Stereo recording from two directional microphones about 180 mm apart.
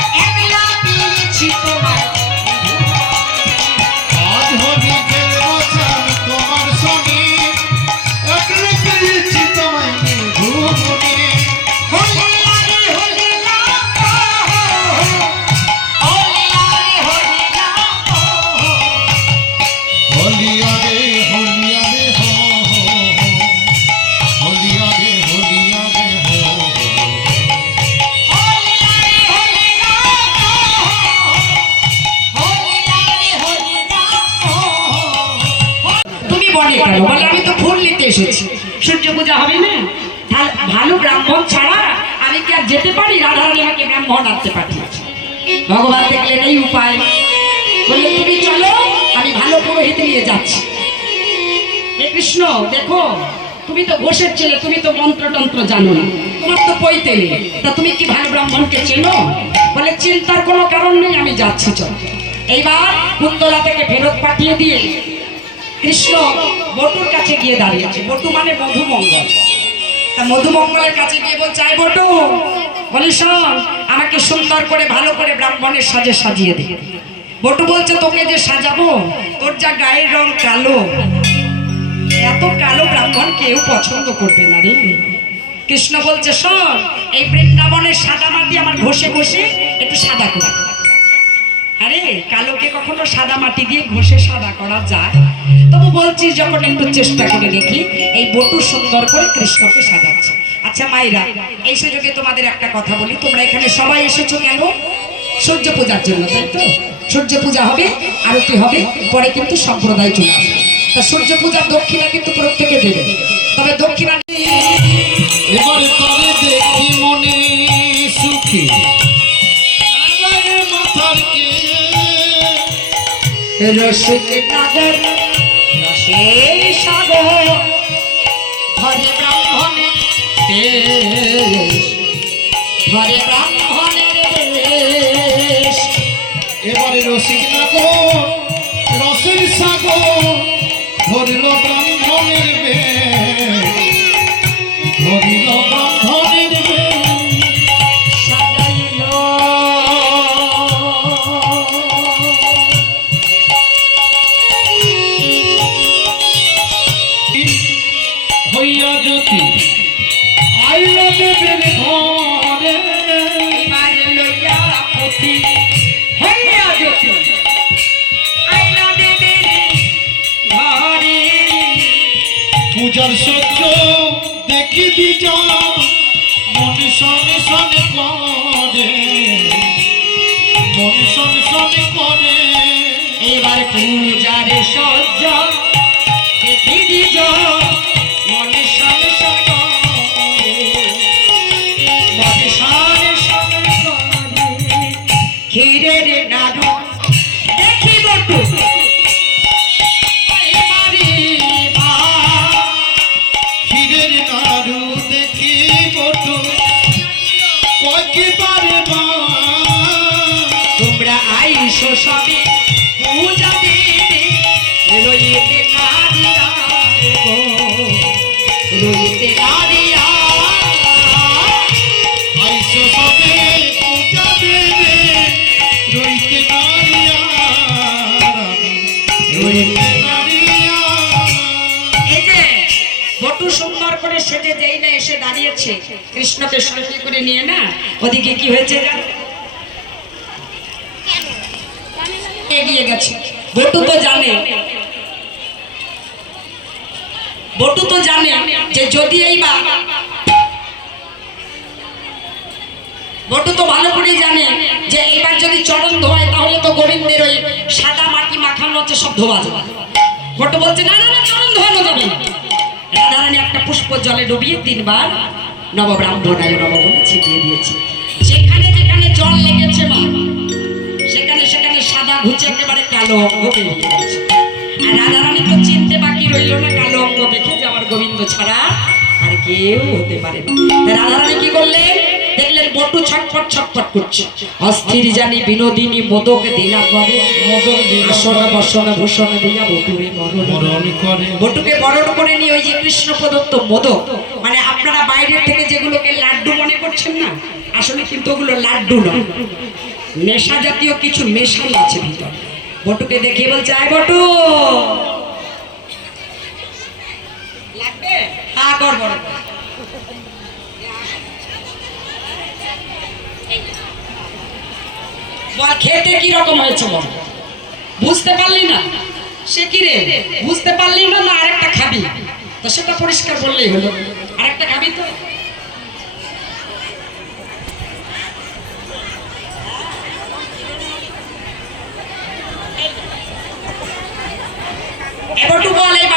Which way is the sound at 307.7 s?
20° right (ahead or behind).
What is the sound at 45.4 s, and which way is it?
A man's voice, 30° right (ahead or behind).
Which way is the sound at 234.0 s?
20° right (ahead or behind).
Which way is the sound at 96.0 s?
40° right (ahead or behind).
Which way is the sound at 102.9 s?
40° right (ahead or behind).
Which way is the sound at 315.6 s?
25° right (ahead or behind).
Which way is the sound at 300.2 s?
25° right (ahead or behind).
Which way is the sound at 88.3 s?
40° right (ahead or behind).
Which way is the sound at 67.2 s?
30° right (ahead or behind).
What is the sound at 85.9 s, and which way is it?
Speech, 35° right (ahead or behind).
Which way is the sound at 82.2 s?
35° right (ahead or behind).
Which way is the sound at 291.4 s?
20° right (ahead or behind).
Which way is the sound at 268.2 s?
20° right (ahead or behind).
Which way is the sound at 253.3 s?
20° right (ahead or behind).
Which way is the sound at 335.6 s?
30° right (ahead or behind).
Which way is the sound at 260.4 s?
25° right (ahead or behind).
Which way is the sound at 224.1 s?
20° right (ahead or behind).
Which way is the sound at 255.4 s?
25° right (ahead or behind).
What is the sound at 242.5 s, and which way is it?
A woman's voice, 40° right (ahead or behind).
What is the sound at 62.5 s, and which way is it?
A woman's voice, 30° right (ahead or behind).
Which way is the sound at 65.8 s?
30° right (ahead or behind).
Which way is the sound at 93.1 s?
40° right (ahead or behind).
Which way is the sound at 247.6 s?
30° right (ahead or behind).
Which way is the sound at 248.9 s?
25° right (ahead or behind).